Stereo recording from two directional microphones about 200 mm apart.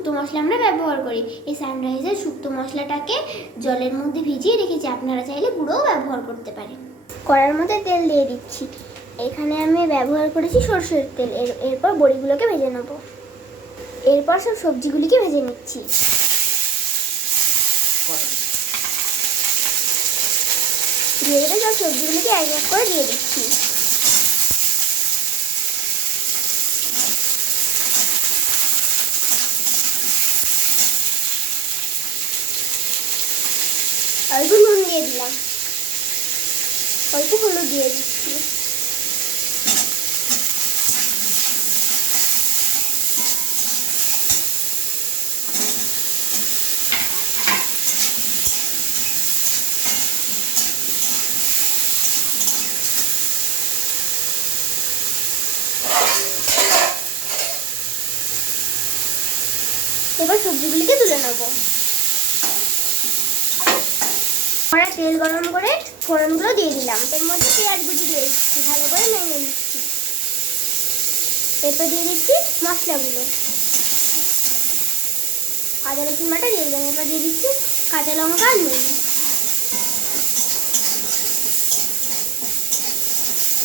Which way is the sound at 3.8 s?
20° left (ahead or behind).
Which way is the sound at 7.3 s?
10° left (ahead or behind).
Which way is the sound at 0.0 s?
20° left (ahead or behind).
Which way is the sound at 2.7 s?
Centre (ahead or behind).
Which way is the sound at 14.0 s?
15° left (ahead or behind).